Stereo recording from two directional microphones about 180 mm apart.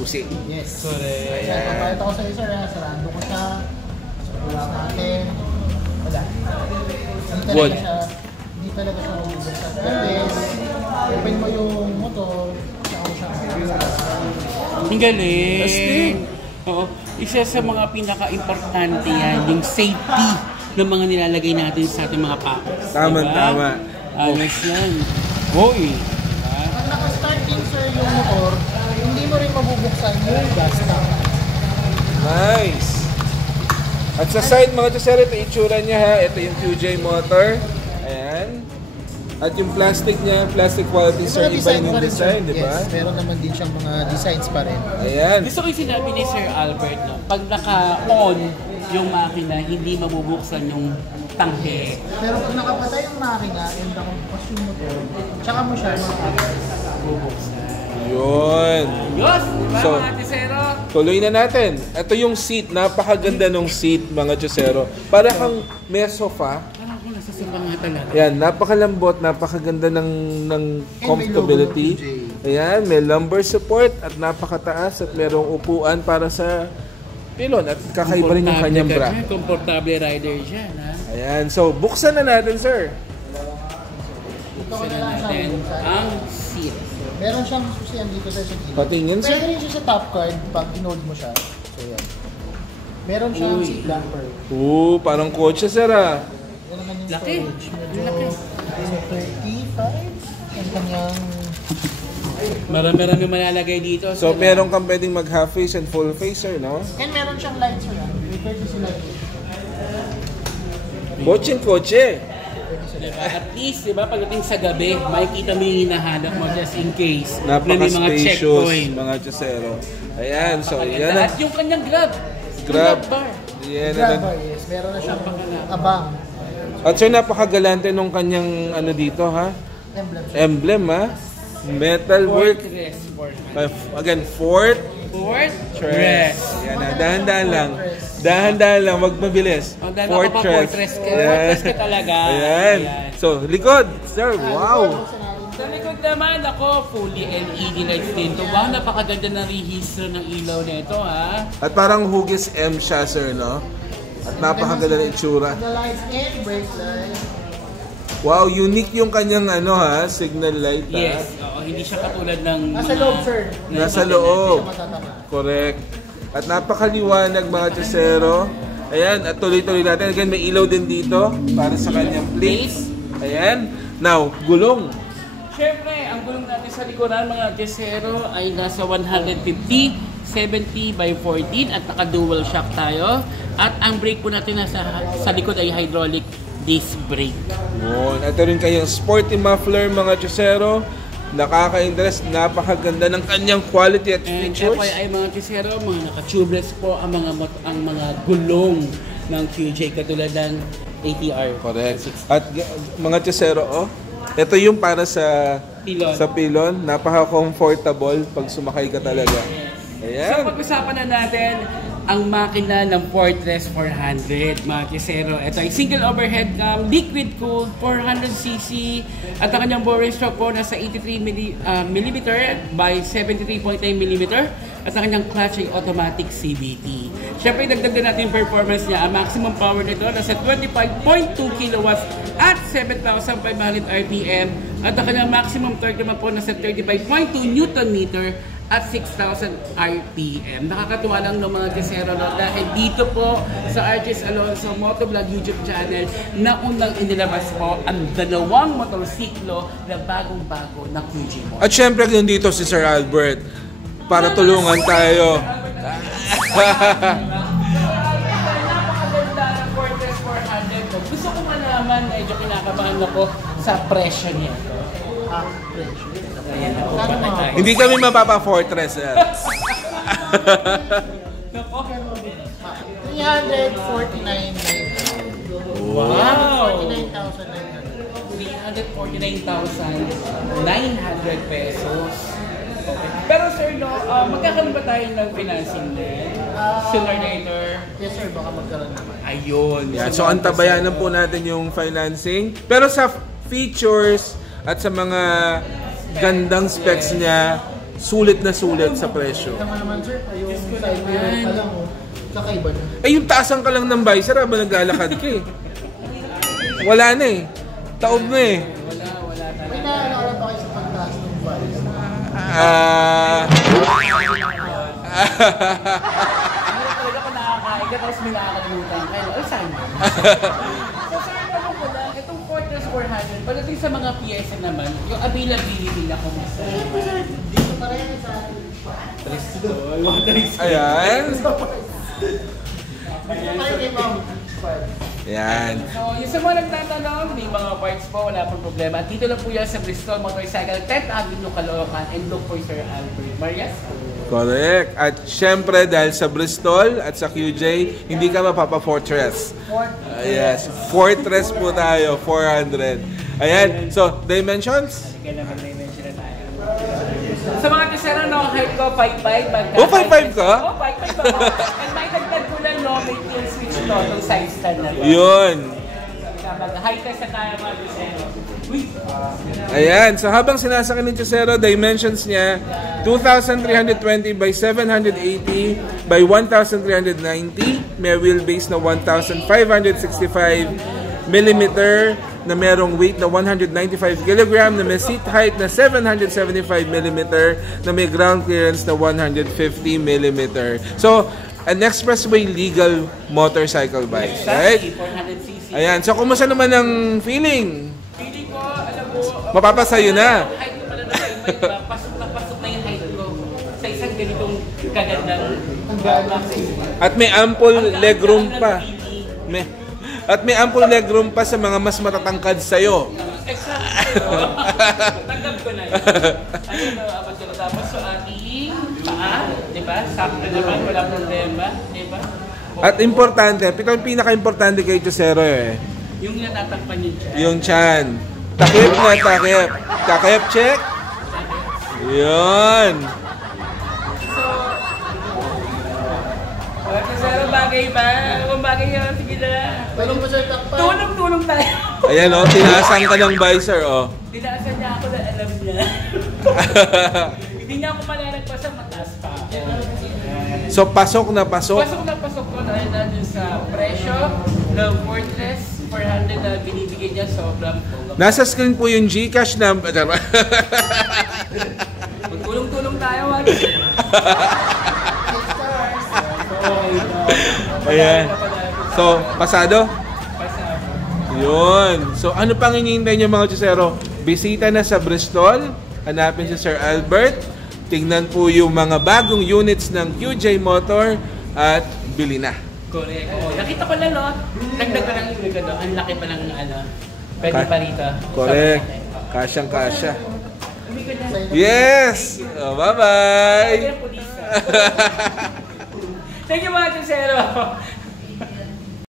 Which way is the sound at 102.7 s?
50° left (ahead or behind).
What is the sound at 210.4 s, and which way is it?
A woman's voice, 45° right (ahead or behind).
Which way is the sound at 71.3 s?
20° left (ahead or behind).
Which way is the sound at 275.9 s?
50° left (ahead or behind).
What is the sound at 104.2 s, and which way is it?
A man's voice, 10° left (ahead or behind).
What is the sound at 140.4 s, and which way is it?
A man's voice, 5° right (ahead or behind).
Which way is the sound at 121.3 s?
60° left (ahead or behind).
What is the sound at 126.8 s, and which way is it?
A man's voice, 5° right (ahead or behind).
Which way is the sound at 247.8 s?
Centre (ahead or behind).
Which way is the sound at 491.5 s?
Centre (ahead or behind).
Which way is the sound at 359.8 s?
Centre (ahead or behind).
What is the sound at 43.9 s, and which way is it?
Speech, 60° left (ahead or behind).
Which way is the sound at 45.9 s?
50° left (ahead or behind).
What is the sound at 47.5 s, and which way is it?
Speech, 35° left (ahead or behind).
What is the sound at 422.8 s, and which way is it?
A man's voice, 10° right (ahead or behind).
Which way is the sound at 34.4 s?
Centre (ahead or behind).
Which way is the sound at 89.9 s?
30° left (ahead or behind).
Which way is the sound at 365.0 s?
Centre (ahead or behind).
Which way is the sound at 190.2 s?
5° left (ahead or behind).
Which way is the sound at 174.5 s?
25° left (ahead or behind).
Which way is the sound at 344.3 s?
15° right (ahead or behind).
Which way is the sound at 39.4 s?
25° right (ahead or behind).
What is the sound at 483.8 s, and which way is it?
A man's voice, centre (ahead or behind).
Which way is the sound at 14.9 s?
45° right (ahead or behind).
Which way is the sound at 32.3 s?
Centre (ahead or behind).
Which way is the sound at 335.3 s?
Centre (ahead or behind).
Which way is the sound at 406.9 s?
5° left (ahead or behind).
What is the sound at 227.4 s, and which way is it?
A woman's voice, 45° right (ahead or behind).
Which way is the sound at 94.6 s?
5° right (ahead or behind).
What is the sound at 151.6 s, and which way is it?
A man's voice, 15° right (ahead or behind).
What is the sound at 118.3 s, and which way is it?
A man's voice, 5° left (ahead or behind).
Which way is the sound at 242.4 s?
60° right (ahead or behind).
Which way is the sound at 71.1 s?
20° left (ahead or behind).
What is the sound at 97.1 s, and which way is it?
Speech, 55° left (ahead or behind).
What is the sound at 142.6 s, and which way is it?
A man's voice, 5° right (ahead or behind).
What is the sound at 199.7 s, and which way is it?
Speech, 40° right (ahead or behind).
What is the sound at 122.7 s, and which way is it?
A man's voice, 5° right (ahead or behind).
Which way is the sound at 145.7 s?
35° left (ahead or behind).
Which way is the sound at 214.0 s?
50° right (ahead or behind).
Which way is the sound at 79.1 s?
50° left (ahead or behind).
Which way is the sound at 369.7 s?
5° right (ahead or behind).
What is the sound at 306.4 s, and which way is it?
Speech, centre (ahead or behind).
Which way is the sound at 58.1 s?
Centre (ahead or behind).